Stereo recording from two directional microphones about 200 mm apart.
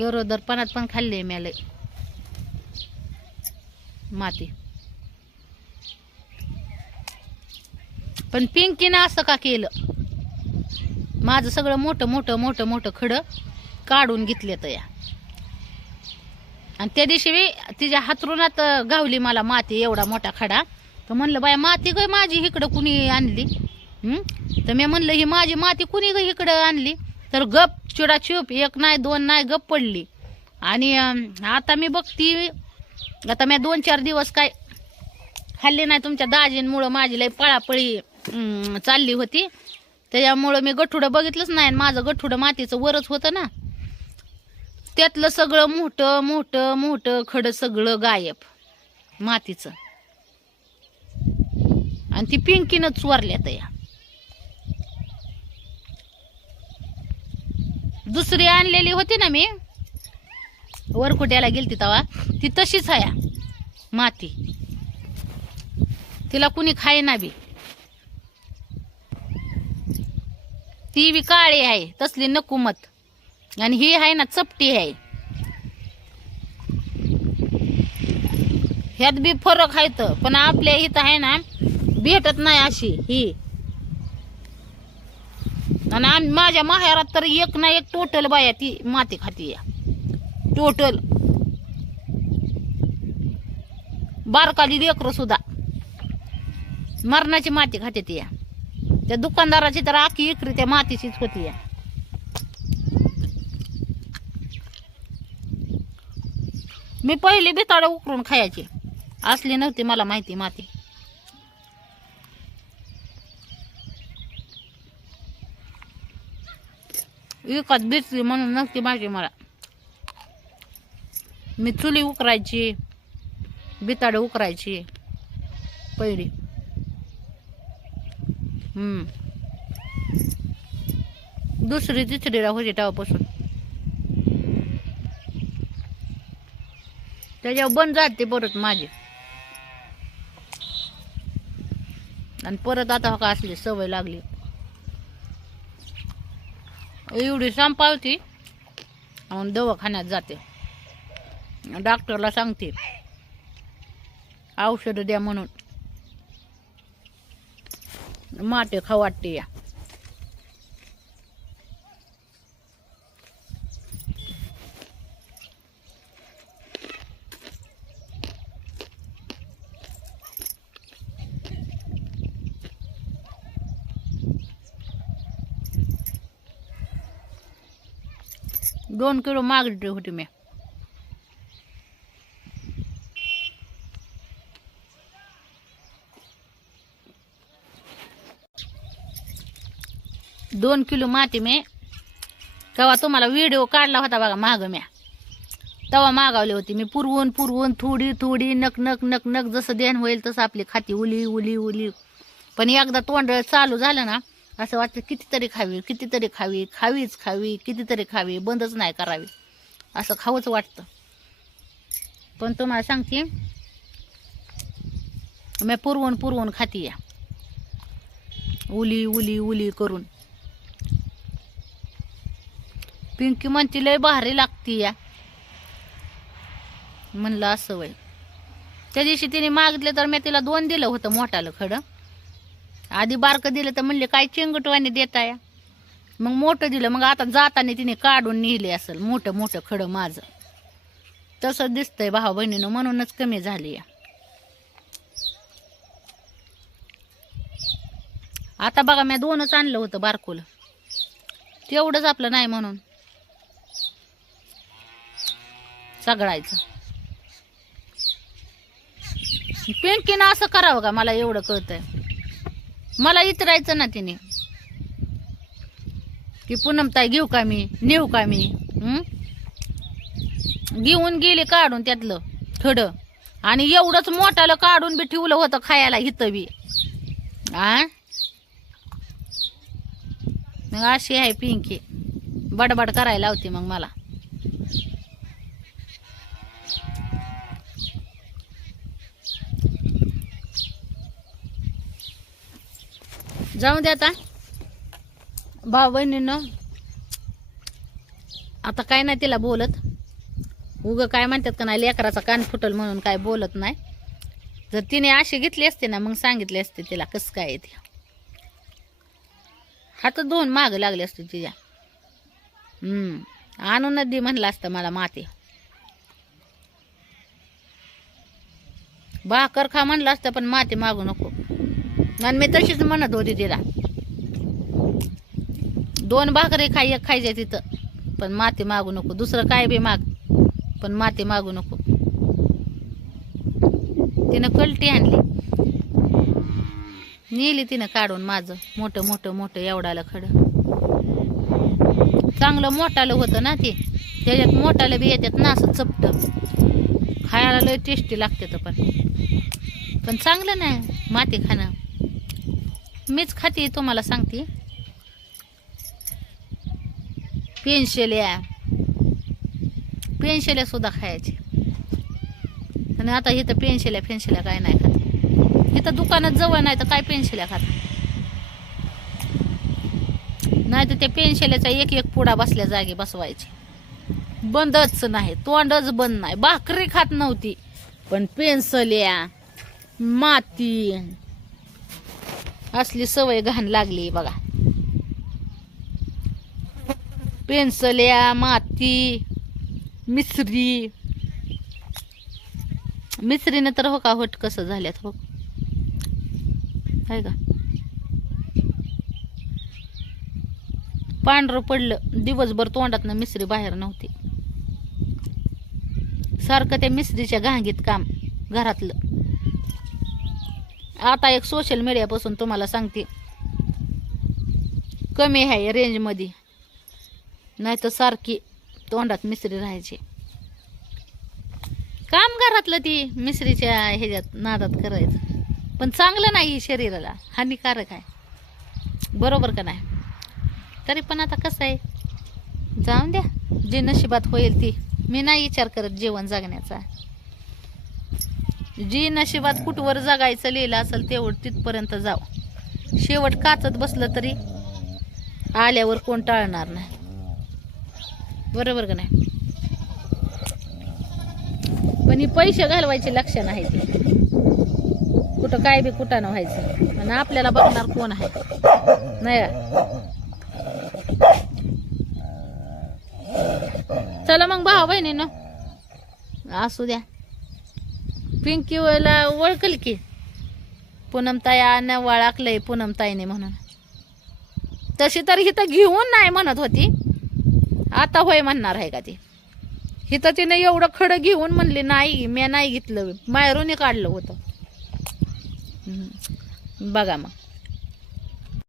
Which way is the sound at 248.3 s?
Centre (ahead or behind).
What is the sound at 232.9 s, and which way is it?
Speech, centre (ahead or behind).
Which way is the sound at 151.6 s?
Centre (ahead or behind).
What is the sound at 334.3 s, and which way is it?
Speech, centre (ahead or behind).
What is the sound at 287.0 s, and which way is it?
Livestock, 55° left (ahead or behind).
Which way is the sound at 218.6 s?
Centre (ahead or behind).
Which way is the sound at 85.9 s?
Centre (ahead or behind).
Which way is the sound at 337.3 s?
Centre (ahead or behind).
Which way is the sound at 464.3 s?
Centre (ahead or behind).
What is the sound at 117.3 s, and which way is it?
Speech, centre (ahead or behind).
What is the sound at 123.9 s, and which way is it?
Speech, 5° left (ahead or behind).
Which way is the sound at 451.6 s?
Centre (ahead or behind).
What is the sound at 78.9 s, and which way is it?
A woman's voice, centre (ahead or behind).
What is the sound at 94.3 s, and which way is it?
Speech, centre (ahead or behind).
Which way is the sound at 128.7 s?
Centre (ahead or behind).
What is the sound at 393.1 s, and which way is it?
Speech, centre (ahead or behind).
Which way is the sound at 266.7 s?
Centre (ahead or behind).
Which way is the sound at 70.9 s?
Centre (ahead or behind).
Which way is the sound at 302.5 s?
Centre (ahead or behind).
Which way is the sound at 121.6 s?
Centre (ahead or behind).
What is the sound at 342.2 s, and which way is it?
Speech, centre (ahead or behind).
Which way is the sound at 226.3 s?
25° left (ahead or behind).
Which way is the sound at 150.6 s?
30° left (ahead or behind).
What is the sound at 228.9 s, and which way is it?
Speech, centre (ahead or behind).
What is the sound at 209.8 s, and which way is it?
Speech, centre (ahead or behind).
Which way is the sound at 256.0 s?
Centre (ahead or behind).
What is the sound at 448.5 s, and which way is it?
Speech, centre (ahead or behind).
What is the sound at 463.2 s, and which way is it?
Roar, 35° right (ahead or behind).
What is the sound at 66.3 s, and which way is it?
Speech, centre (ahead or behind).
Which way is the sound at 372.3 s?
Centre (ahead or behind).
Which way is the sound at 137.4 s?
5° left (ahead or behind).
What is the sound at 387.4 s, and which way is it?
Speech, centre (ahead or behind).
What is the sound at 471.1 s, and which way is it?
Speech, centre (ahead or behind).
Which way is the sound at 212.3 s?
10° left (ahead or behind).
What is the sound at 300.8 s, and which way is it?
Speech, centre (ahead or behind).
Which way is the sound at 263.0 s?
Centre (ahead or behind).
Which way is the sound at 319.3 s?
Centre (ahead or behind).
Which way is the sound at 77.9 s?
35° left (ahead or behind).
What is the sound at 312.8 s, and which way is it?
A woman's voice, centre (ahead or behind).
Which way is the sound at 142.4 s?
Centre (ahead or behind).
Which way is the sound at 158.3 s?
10° right (ahead or behind).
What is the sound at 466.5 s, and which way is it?
Speech, centre (ahead or behind).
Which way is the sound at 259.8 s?
Centre (ahead or behind).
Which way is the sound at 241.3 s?
Centre (ahead or behind).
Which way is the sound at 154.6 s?
Centre (ahead or behind).